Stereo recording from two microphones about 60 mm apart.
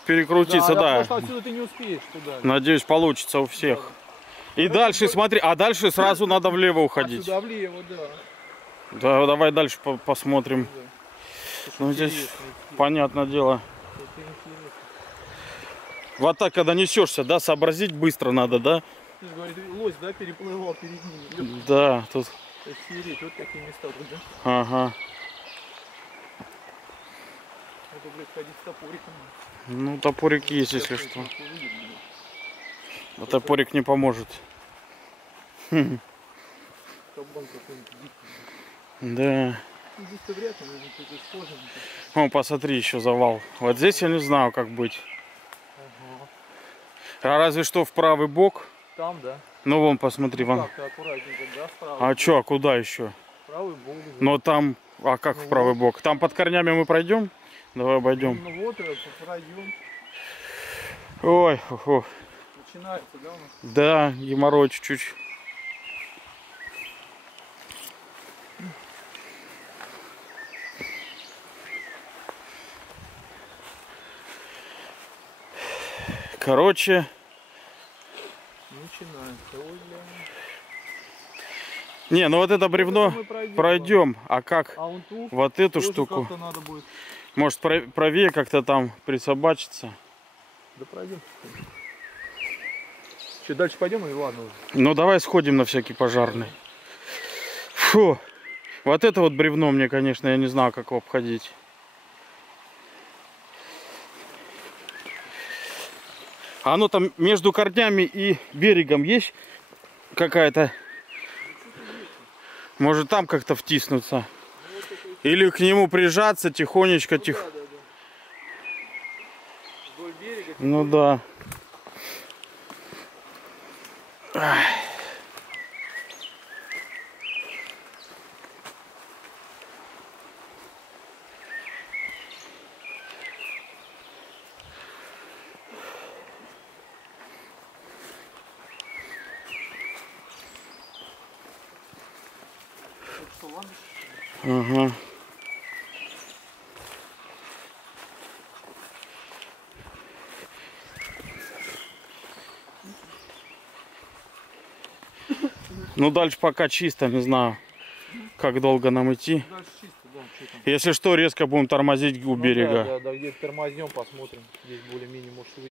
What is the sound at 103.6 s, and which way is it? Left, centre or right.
Boat, centre.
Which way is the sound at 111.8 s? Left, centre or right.
Centre.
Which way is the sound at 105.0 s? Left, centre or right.
Centre.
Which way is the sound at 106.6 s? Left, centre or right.
Centre.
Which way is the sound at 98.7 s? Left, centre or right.
Centre.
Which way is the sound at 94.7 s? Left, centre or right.
Centre.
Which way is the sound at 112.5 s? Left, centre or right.
Centre.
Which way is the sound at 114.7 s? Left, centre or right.
Centre.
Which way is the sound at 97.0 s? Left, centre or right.
Centre.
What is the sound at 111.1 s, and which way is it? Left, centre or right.
Frog, centre.